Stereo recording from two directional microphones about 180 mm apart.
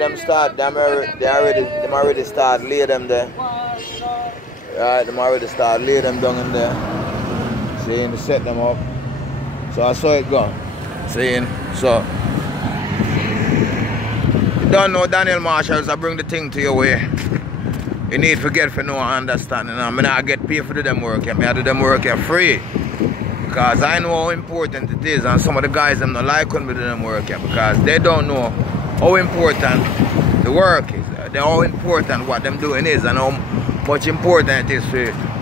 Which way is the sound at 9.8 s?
35° left (ahead or behind).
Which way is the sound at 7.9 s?
30° left (ahead or behind).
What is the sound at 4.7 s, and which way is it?
Speech, 20° left (ahead or behind).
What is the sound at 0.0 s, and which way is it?
Speech, 25° left (ahead or behind).